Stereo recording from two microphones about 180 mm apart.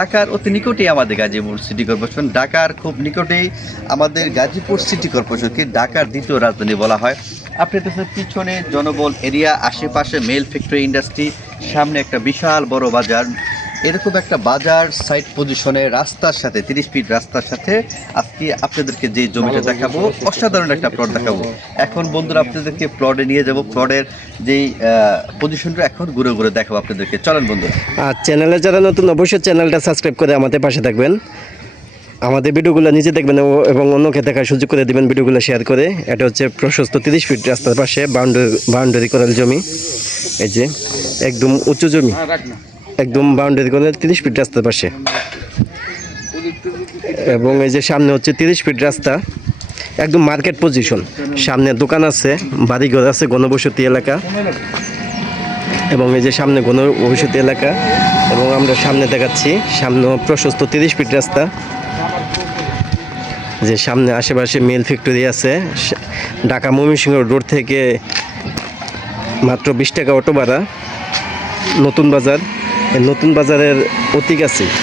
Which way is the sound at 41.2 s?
Centre (ahead or behind).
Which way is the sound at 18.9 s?
15° left (ahead or behind).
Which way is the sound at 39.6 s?
50° left (ahead or behind).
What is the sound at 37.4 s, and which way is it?
Speech, centre (ahead or behind).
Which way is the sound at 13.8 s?
25° left (ahead or behind).